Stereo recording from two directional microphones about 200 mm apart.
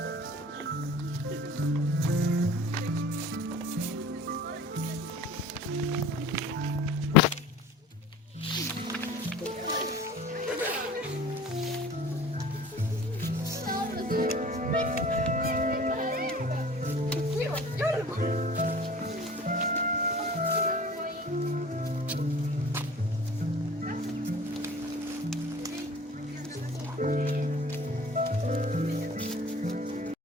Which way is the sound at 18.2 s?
40° right (ahead or behind).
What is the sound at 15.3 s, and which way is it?
Music, 40° right (ahead or behind).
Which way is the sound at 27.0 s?
40° right (ahead or behind).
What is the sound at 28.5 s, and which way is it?
Music, 40° right (ahead or behind).